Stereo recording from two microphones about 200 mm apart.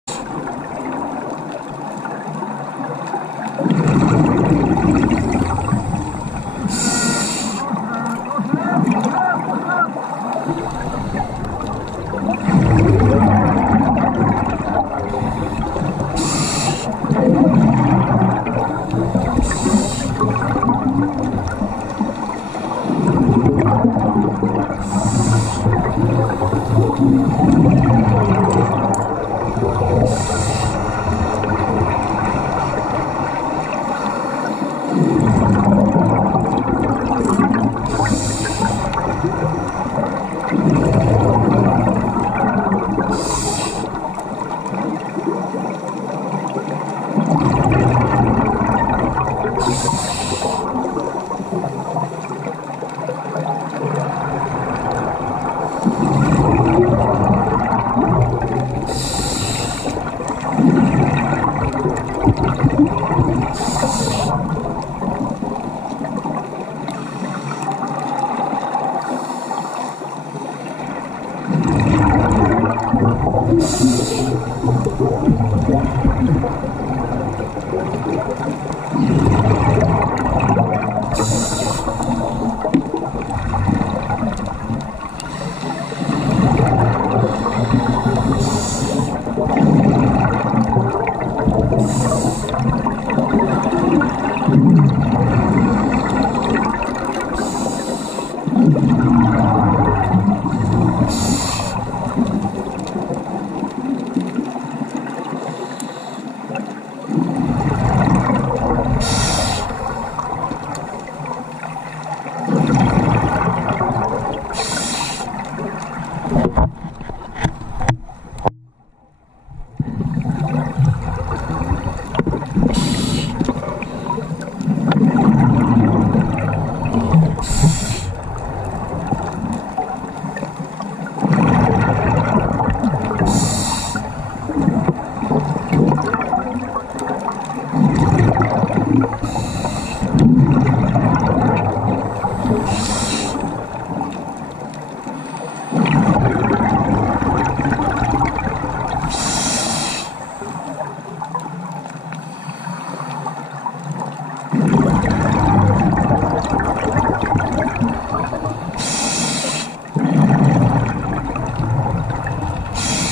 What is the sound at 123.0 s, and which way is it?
Boat, 10° right (ahead or behind).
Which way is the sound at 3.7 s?
5° right (ahead or behind).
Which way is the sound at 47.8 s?
10° right (ahead or behind).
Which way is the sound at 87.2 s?
10° right (ahead or behind).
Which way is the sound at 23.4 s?
10° right (ahead or behind).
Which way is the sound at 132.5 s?
20° right (ahead or behind).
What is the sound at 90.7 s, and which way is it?
Toilet flush, 25° right (ahead or behind).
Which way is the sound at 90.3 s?
30° right (ahead or behind).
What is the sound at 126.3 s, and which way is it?
Toilet flush, 25° right (ahead or behind).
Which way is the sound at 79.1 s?
5° right (ahead or behind).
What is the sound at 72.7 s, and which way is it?
Toilet flush, 20° right (ahead or behind).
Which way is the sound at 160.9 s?
20° right (ahead or behind).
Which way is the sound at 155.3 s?
25° right (ahead or behind).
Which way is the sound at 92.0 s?
15° right (ahead or behind).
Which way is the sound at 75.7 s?
5° right (ahead or behind).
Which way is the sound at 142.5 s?
30° right (ahead or behind).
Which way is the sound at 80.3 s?
30° right (ahead or behind).